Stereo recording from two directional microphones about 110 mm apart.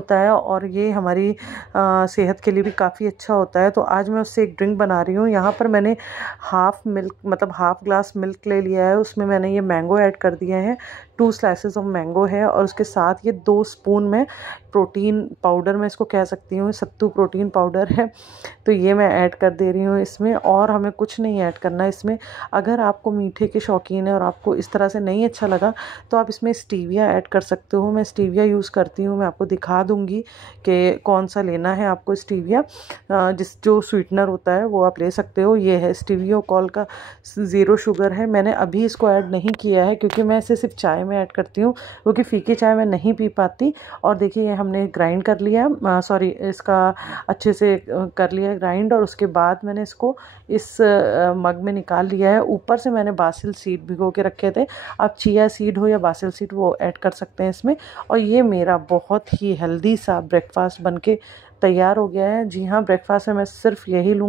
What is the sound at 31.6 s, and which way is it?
Speech, 30° right (ahead or behind).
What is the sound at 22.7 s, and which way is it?
Speech, 25° right (ahead or behind).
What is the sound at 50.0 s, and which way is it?
Speech, 10° right (ahead or behind).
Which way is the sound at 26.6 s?
45° right (ahead or behind).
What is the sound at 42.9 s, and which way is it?
A woman's voice, 35° right (ahead or behind).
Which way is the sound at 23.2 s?
40° right (ahead or behind).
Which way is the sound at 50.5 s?
25° right (ahead or behind).